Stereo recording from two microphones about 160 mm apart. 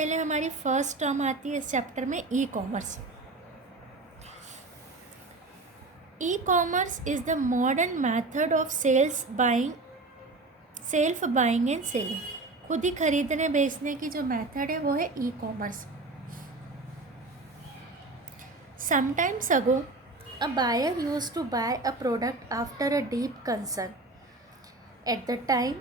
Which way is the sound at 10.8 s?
50° right (ahead or behind).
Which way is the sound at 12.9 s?
50° right (ahead or behind).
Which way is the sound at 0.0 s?
50° right (ahead or behind).